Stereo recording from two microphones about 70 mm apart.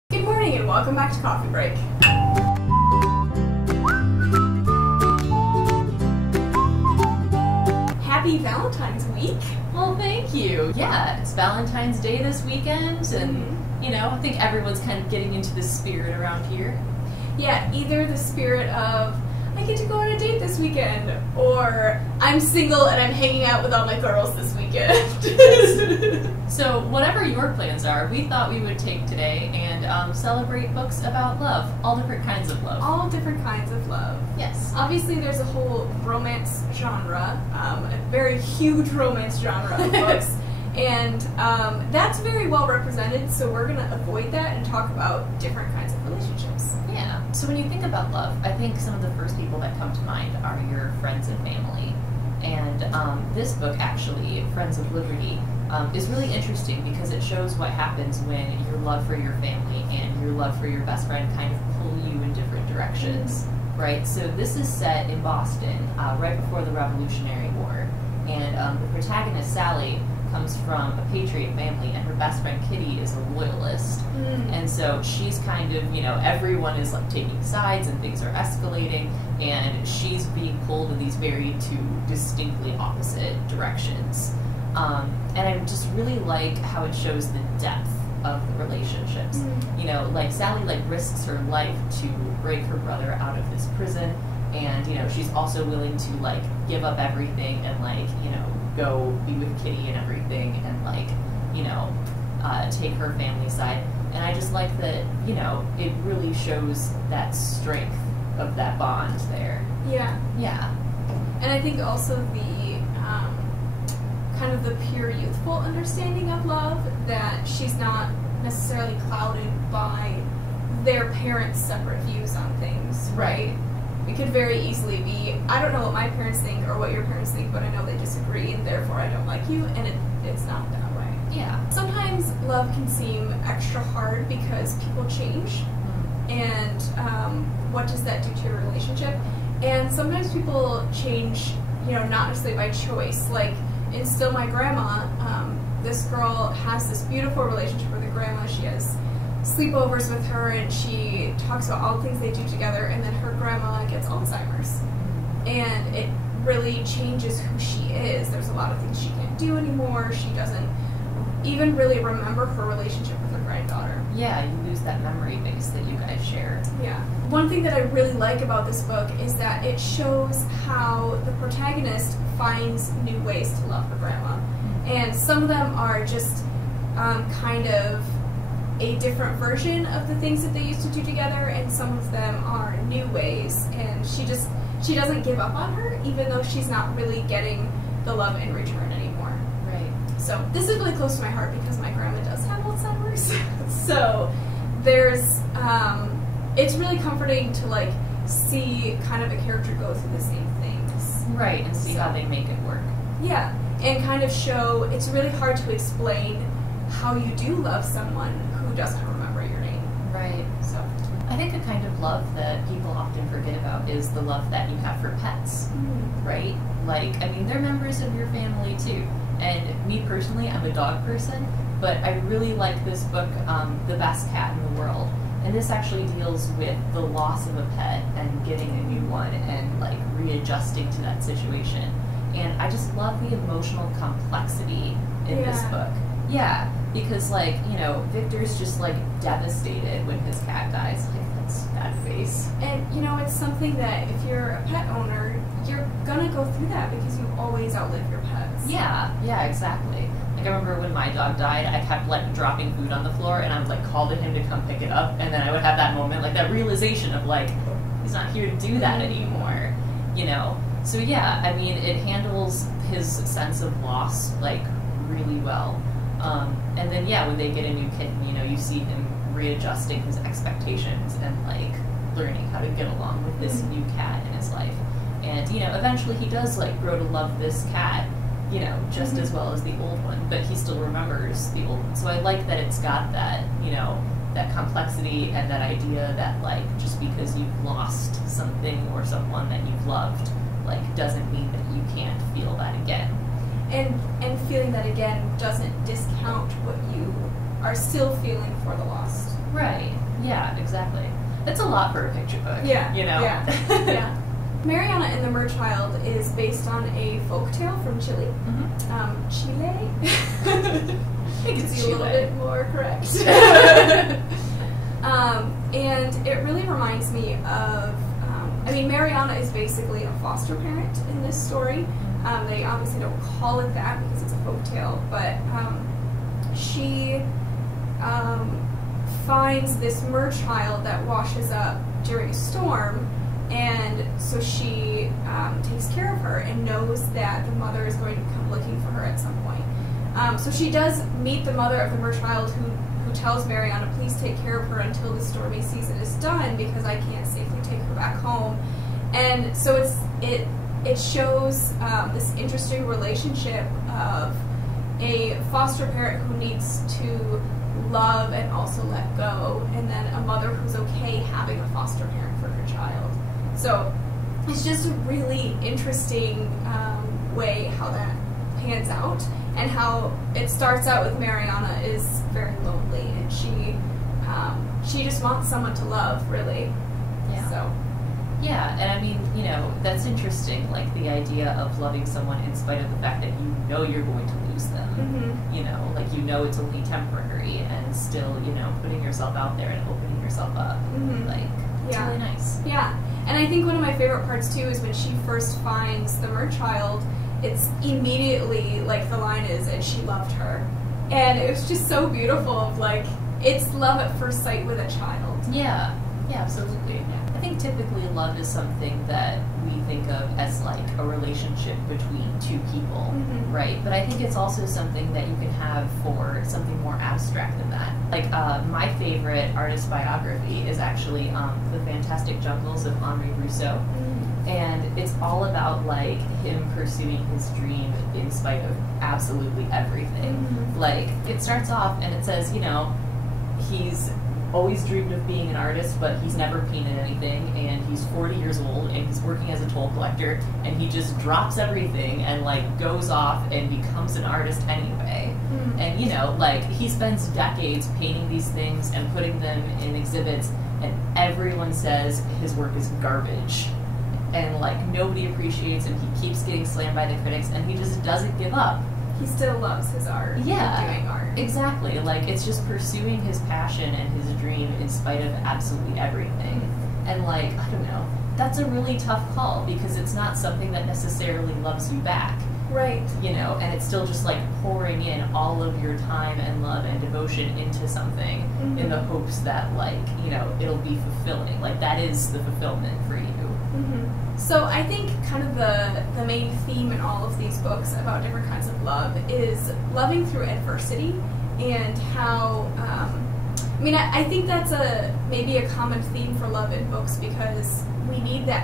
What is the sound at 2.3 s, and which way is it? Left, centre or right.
Music, centre.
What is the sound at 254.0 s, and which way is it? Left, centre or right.
A woman's voice, left.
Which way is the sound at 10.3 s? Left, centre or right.
Left.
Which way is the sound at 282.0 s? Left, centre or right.
Left.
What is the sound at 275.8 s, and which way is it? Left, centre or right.
A woman's voice, left.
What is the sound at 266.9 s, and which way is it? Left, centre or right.
A woman's voice, left.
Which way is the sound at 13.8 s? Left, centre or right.
Left.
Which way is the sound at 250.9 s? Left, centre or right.
Left.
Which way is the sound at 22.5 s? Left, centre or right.
Left.